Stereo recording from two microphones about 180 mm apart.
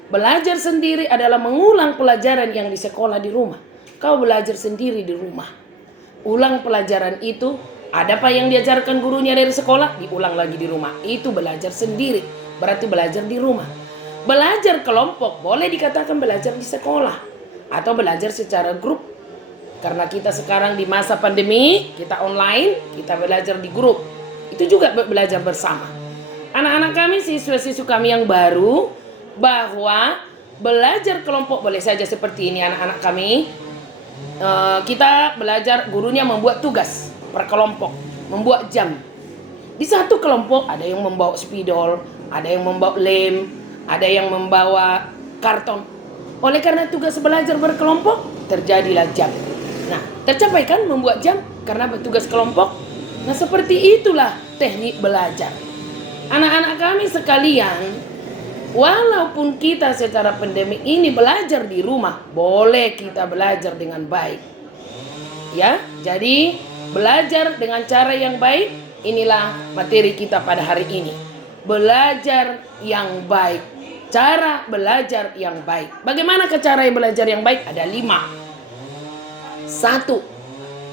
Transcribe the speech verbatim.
Belajar sendiri adalah mengulang pelajaran yang di sekolah di rumah. Kau belajar sendiri di rumah. Ulang pelajaran itu. Ada apa yang diajarkan gurunya dari sekolah, diulang lagi di rumah. Itu belajar sendiri. Berarti belajar di rumah. Belajar kelompok boleh dikatakan belajar di sekolah. Atau belajar secara grup. Karena kita sekarang di masa pandemi, kita online, kita belajar di grup. Itu juga belajar bersama. Anak-anak kami, siswa-siswa kami yang baru, bahwa belajar kelompok boleh saja seperti ini anak-anak kami. Uh, kita belajar, gurunya membuat tugas per kelompok, membuat jam. Di satu kelompok ada yang membawa spidol, ada yang membawa lem, ada yang membawa karton. Oleh karena tugas belajar berkelompok, terjadilah jam. Nah, tercapai kan membuat jam karena tugas kelompok. Nah, seperti itulah teknik belajar. Anak-anak kami sekalian, walaupun kita secara pandemi ini belajar di rumah, boleh kita belajar dengan baik. Ya, jadi belajar dengan cara yang baik, inilah materi kita pada hari ini. Belajar yang baik. Cara belajar yang baik. Bagaimana cara belajar yang baik? Ada lima. Satu,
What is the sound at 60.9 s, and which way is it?
A woman's voice, 35° left (ahead or behind).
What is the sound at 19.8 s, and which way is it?
A woman's voice, 40° left (ahead or behind).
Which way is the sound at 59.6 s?
35° left (ahead or behind).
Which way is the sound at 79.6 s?
35° left (ahead or behind).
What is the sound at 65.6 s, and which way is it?
A woman's voice, 40° left (ahead or behind).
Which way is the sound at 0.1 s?
35° left (ahead or behind).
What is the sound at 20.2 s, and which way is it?
A woman's voice, 35° left (ahead or behind).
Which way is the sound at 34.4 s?
35° left (ahead or behind).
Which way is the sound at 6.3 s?
35° left (ahead or behind).